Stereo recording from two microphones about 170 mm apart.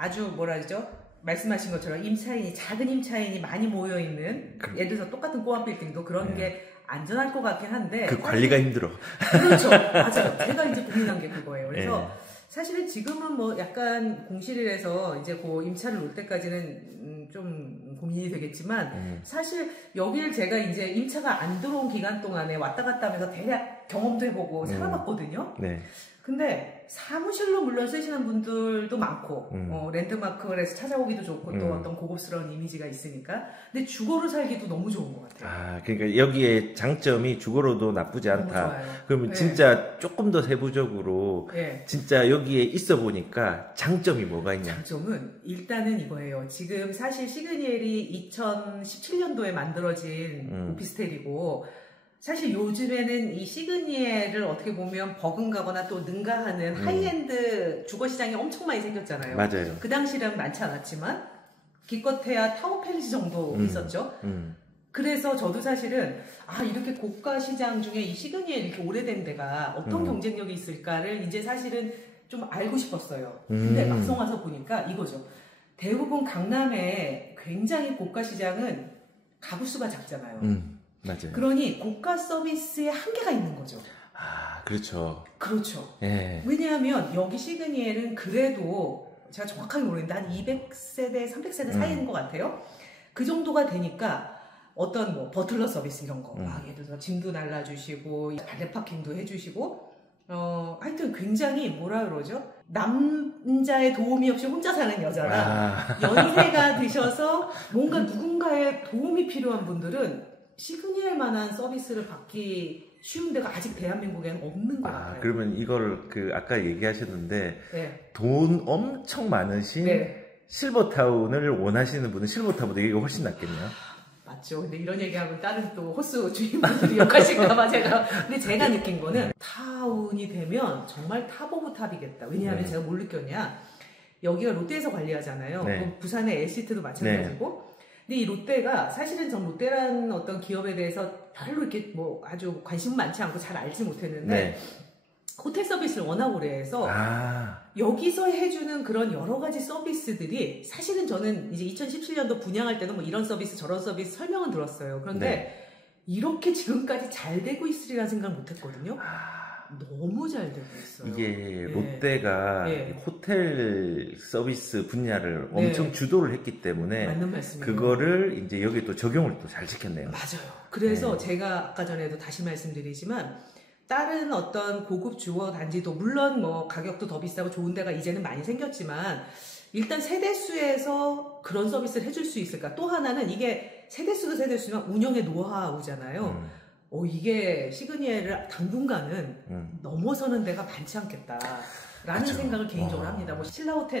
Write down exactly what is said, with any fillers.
아주 뭐라 그러죠? 말씀하신 것처럼 임차인이 작은 임차인이 많이 모여있는 그, 예를 들어서 똑같은 꼬마 빌딩도 그런 네. 게 안전할 것 같긴 한데 그 관리가 사실, 힘들어. 그렇죠. 맞아요. 제가 이제 고민한 게 그거예요. 그래서 네. 사실은 지금은 뭐 약간 공실이라서 이제 그 임차를 놓을 때까지는 좀 고민이 되겠지만 음. 사실 여기를 제가 이제 임차가 안 들어온 기간 동안에 왔다 갔다 하면서 대략 경험도 해보고 음. 살아봤거든요. 네. 근데 사무실로 물론 쓰시는 분들도 많고 음. 어, 랜드마크에서 찾아오기도 좋고 음. 또 어떤 고급스러운 이미지가 있으니까 근데 주거로 살기도 너무 좋은 것 같아요. 아 그러니까 여기에 장점이 주거로도 나쁘지 않다. 그러면 네. 진짜 조금 더 세부적으로 네. 진짜 여기에 있어 보니까 장점이 뭐가 있냐? 장점은 일단은 이거예요. 지금 사실 시그니엘이 이천십칠 년도에 만들어진 음. 오피스텔이고 사실 요즘에는 이 시그니엘을 어떻게 보면 버금가거나 또 능가하는 음. 하이엔드 주거시장이 엄청 많이 생겼잖아요. 맞아요. 그 당시랑 많지 않았지만 기껏해야 타워팰리스 정도 음. 있었죠. 음. 그래서 저도 사실은 아 이렇게 고가 시장 중에 이 시그니엘 이렇게 오래된 데가 어떤 음. 경쟁력이 있을까를 이제 사실은 좀 알고 싶었어요. 근데 음. 막상 와서 보니까 이거죠. 대부분 강남의 굉장히 고가 시장은 가구수가 작잖아요. 음. 맞아요. 그러니 고가 서비스에 한계가 있는 거죠. 아, 그렇죠. 그렇죠. 예. 왜냐하면 여기 시그니엘은 그래도 제가 정확하게 모르겠는데 한 이백 세대, 삼백 세대 사이인 음. 것 같아요. 그 정도가 되니까 어떤 뭐 버틀러 서비스 이런 거, 음. 막 예를 들어서 짐도 날라주시고 발레 파킹도 해주시고, 어 하여튼 굉장히 뭐라 그러죠? 남자의 도움이 없이 혼자 사는 여자라 아. 연세가 드셔서 뭔가 누군가의 도움이 필요한 분들은 시그니엘만한 서비스를 받기 쉬운 데가 아직 대한민국에는 없는 것 같아요. 아, 그러면 이걸 그 아까 얘기하셨는데 네. 돈 엄청 많으신 네. 실버타운을 원하시는 분은 실버타운보다 이게 훨씬 낫겠네요. 맞죠. 근데 이런 얘기하면 다른 또 호수 주인분들이 욕하실까봐 제가 근데 제가 느낀 거는 타운이 되면 정말 탑 오브 탑이겠다. 왜냐하면 네. 제가 뭘 느꼈냐, 여기가 롯데에서 관리하잖아요. 네. 부산의 엘시티도 마찬가지고. 네. 근데 이 롯데가 사실은 전 롯데라는 어떤 기업에 대해서 별로 이렇게 뭐 아주 관심 많지 않고 잘 알지 못했는데 네. 호텔 서비스를 워낙 오래 해서 아. 여기서 해주는 그런 여러 가지 서비스들이 사실은 저는 이제 이천십칠 년도 분양할 때는 뭐 이런 서비스 저런 서비스 설명은 들었어요. 그런데 네. 이렇게 지금까지 잘 되고 있으리라 생각 못했거든요. 아. 너무 잘 되고 있어요. 이게 롯데가 네. 호텔 서비스 분야를 네. 엄청 주도를 했기 때문에 맞는 말씀이에요. 그거를 이제 여기 또 적용을 또 잘 시켰네요. 맞아요. 그래서 네. 제가 아까 전에도 다시 말씀드리지만 다른 어떤 고급 주거 단지도 물론 뭐 가격도 더 비싸고 좋은 데가 이제는 많이 생겼지만 일단 세대수에서 그런 서비스를 해줄 수 있을까? 또 하나는 이게 세대수도 세대수지만 운영의 노하우잖아요. 음. 어, 이게 시그니엘을 당분간은 음. 넘어서는 데가 많지 않겠다 라는 그쵸. 생각을 개인적으로 어. 합니다. 뭐 신라 호텔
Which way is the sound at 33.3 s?
10° left (ahead or behind).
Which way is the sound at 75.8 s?
10° left (ahead or behind).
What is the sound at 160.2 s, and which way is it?
Speech, 5° left (ahead or behind).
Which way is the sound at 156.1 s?
5° left (ahead or behind).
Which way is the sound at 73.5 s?
15° left (ahead or behind).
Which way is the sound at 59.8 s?
Centre (ahead or behind).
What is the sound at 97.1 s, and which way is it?
A woman's voice, 5° left (ahead or behind).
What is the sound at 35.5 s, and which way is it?
Speech, 10° right (ahead or behind).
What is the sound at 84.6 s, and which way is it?
Speech, 20° left (ahead or behind).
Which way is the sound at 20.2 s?
10° left (ahead or behind).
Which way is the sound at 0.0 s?
5° left (ahead or behind).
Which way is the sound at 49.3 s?
5° left (ahead or behind).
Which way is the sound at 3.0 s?
5° left (ahead or behind).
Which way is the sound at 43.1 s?
10° right (ahead or behind).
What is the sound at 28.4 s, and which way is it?
Speech, 10° left (ahead or behind).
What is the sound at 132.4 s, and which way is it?
Speech, 10° left (ahead or behind).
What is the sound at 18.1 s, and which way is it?
Speech, 10° left (ahead or behind).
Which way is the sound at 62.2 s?
5° left (ahead or behind).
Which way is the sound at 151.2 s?
5° left (ahead or behind).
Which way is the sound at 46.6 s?
10° left (ahead or behind).